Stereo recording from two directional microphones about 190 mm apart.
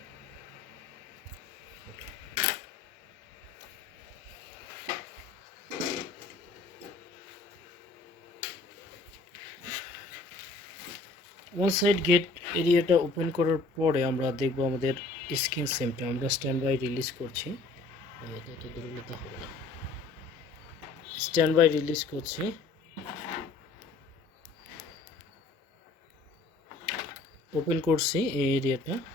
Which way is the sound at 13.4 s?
30° right (ahead or behind).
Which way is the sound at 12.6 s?
40° right (ahead or behind).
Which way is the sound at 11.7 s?
55° right (ahead or behind).